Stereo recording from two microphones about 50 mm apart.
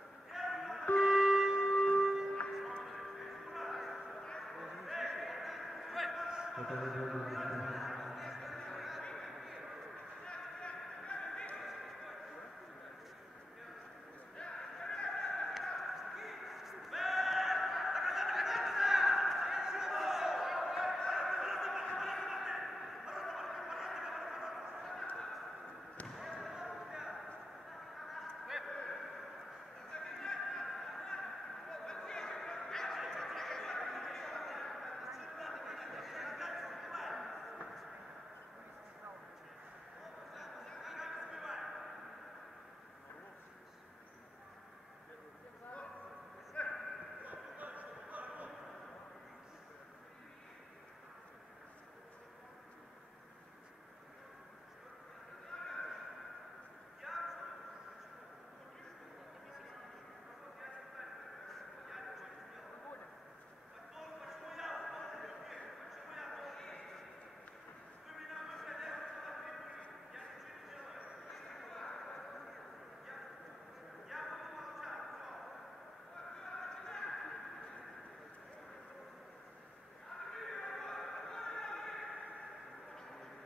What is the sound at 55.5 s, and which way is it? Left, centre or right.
Horse, centre.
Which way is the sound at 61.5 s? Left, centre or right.
Centre.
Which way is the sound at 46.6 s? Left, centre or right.
Left.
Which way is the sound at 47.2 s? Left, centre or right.
Right.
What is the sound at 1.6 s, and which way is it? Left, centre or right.
Wind instrument, centre.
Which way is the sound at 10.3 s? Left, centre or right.
Left.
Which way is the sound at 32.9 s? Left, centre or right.
Centre.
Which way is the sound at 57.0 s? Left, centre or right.
Centre.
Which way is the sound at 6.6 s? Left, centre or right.
Centre.